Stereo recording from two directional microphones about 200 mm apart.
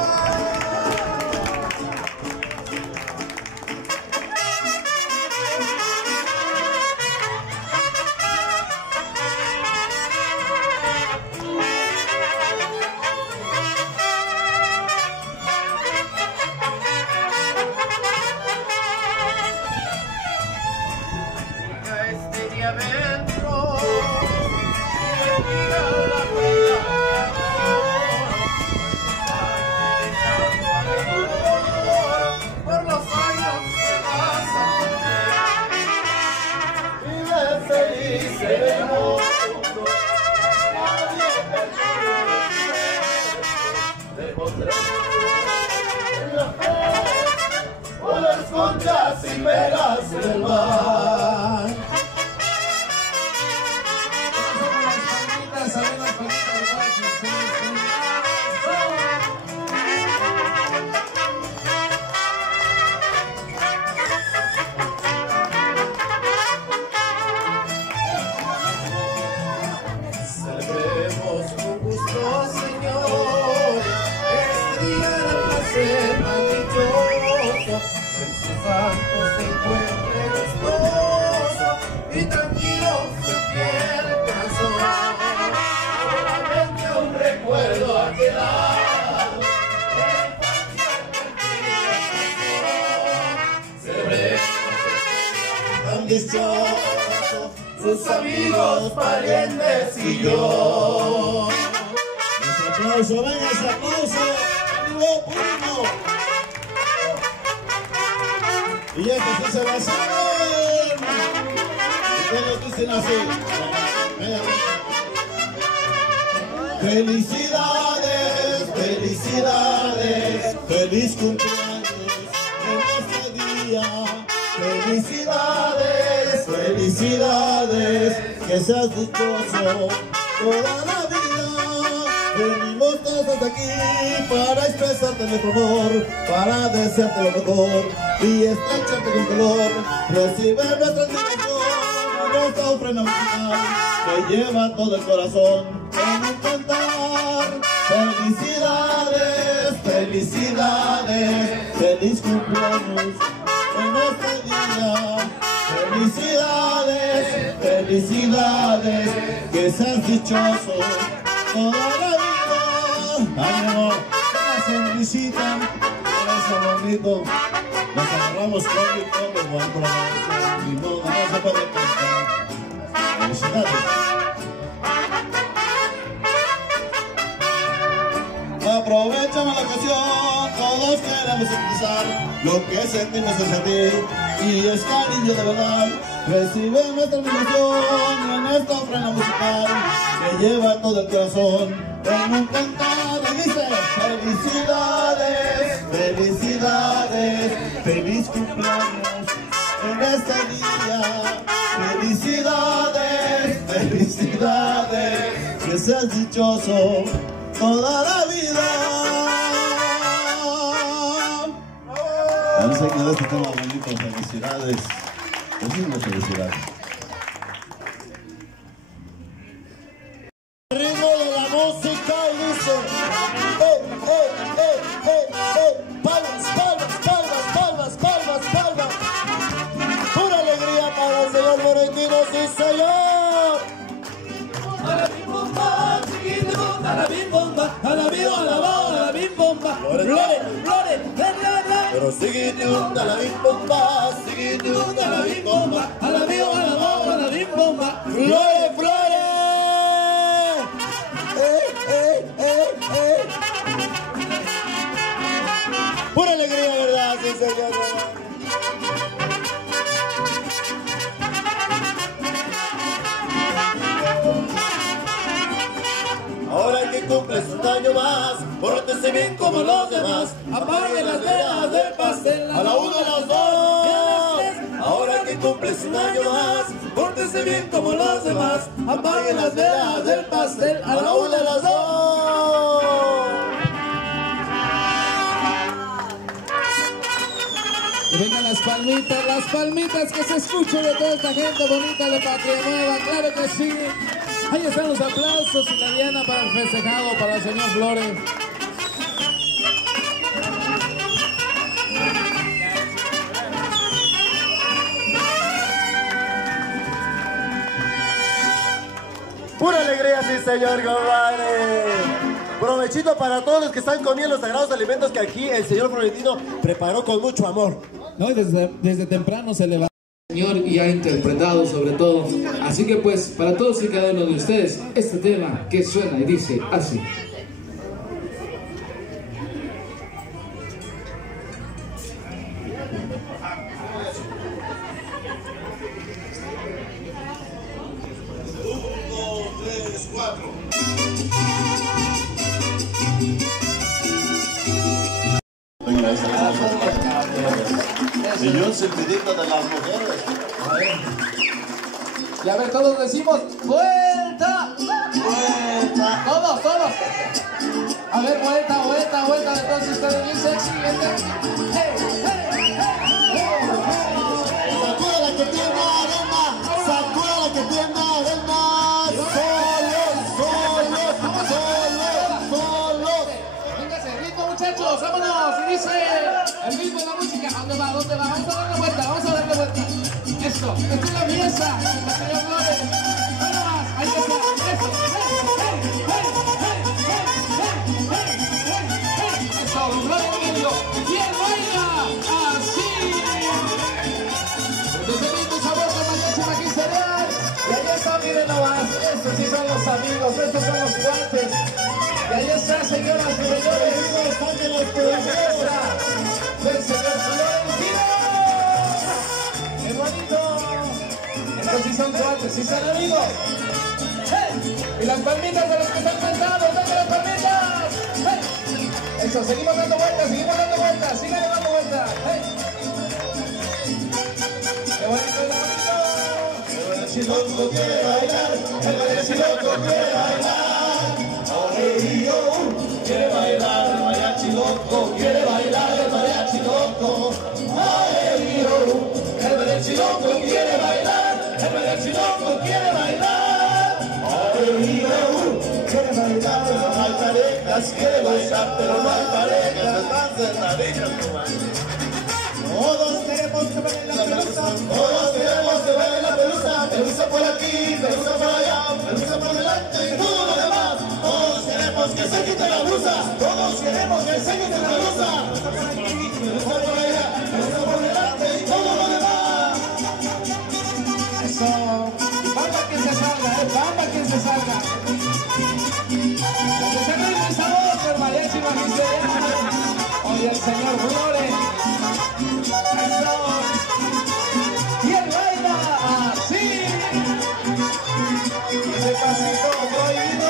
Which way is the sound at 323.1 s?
60° left (ahead or behind).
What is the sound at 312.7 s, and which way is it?
A man's voice, 5° right (ahead or behind).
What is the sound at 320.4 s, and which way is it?
A man's voice, 50° left (ahead or behind).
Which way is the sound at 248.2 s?
45° left (ahead or behind).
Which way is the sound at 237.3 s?
40° left (ahead or behind).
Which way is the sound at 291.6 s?
45° left (ahead or behind).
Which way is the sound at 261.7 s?
5° right (ahead or behind).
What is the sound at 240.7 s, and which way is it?
Music, 40° left (ahead or behind).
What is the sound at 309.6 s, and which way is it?
Music, 10° left (ahead or behind).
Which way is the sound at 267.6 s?
40° left (ahead or behind).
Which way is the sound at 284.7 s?
Centre (ahead or behind).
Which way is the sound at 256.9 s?
45° left (ahead or behind).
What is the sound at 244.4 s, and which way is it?
Music, 50° left (ahead or behind).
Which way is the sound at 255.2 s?
5° right (ahead or behind).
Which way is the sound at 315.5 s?
35° left (ahead or behind).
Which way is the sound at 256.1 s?
45° left (ahead or behind).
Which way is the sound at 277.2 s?
30° left (ahead or behind).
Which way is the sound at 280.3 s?
45° left (ahead or behind).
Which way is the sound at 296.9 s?
40° left (ahead or behind).